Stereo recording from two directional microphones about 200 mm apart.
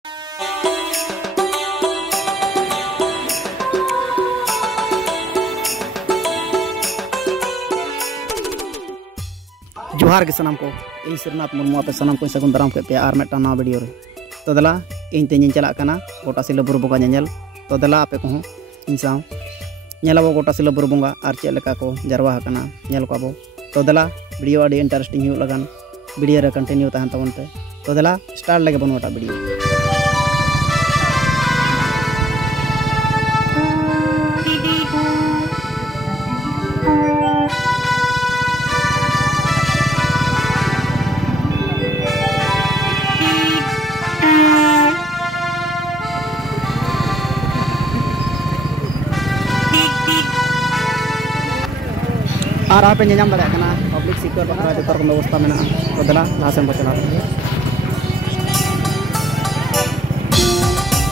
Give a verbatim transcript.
जोहार के सनाम को इन सिरनाथ मुर्मू पे सनाम को सगुन दाराम के पे आर मेटा ना वीडियो रे तो दला इन ते चला काना गोटा सिला बुरु बोंगा नेल तो दला आपे को इन साव नेलाबो गोटा सिला बुरु बोंगा आर चे लेका को जरवा हकना नेल को आबो तो दला वीडियो आडी इंटरेस्टिंग हो लगन वीडियो रे कंटिन्यू तहन तबनते तो दला स्टार्ट लगे बनोटा वीडियो और आप पे नाम दाड़ा पब्लिक सिक्योर बखरा जो व्यवस्था में तो दला लासें बचला।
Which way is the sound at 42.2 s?
Centre (ahead or behind).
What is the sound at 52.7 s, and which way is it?
Speech, 55° right (ahead or behind).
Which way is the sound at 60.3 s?
Centre (ahead or behind).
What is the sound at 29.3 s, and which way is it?
Music, centre (ahead or behind).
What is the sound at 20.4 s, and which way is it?
Speech, 45° right (ahead or behind).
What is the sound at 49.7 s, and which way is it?
Music, centre (ahead or behind).